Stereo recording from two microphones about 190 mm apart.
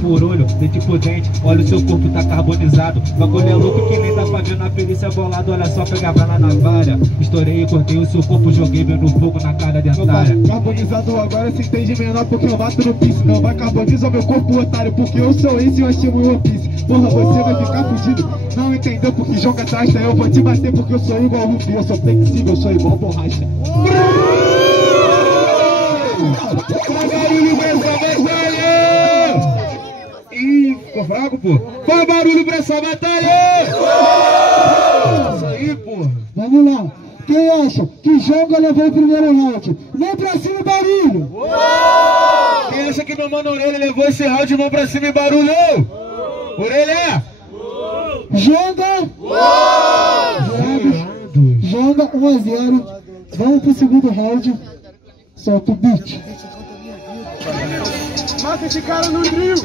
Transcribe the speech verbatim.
por olho, dente por dente, olha o seu corpo tá carbonizado. Bagulho é louco que nem dá pra ver na perícia bolado. Olha só, pegava lá na navalha, estourei e cortei o seu corpo, joguei vendo fogo na cara dentária. Carbonizado agora se entende menor porque eu mato no piso. Não vai carbonizar meu corpo, otário, porque eu sou esse e eu achei o One Piece. Porra, você vai ficar fudido, não entendeu porque joga atrás, eu vou te bater porque eu sou igual Rubi, eu sou flexível, eu sou igual borracha. Ih, ficou fraco, pô. Faz barulho pra essa batalha! Isso aí, pô. Vamos lá. Quem acha que Jonga levou o primeiro round? Mão pra cima e barulho! Quem acha que meu mano Orelha levou esse round? Mão pra cima e barulho! Orelha! Jonga! Jonga um a zero. Vamos pro segundo round. Solta o beat. Mata esse cara no trio!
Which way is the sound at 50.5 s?
45° left (ahead or behind).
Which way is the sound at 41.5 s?
10° left (ahead or behind).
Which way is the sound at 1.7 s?
30° left (ahead or behind).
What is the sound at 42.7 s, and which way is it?
A man's voice, 40° left (ahead or behind).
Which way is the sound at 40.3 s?
45° left (ahead or behind).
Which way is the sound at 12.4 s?
50° left (ahead or behind).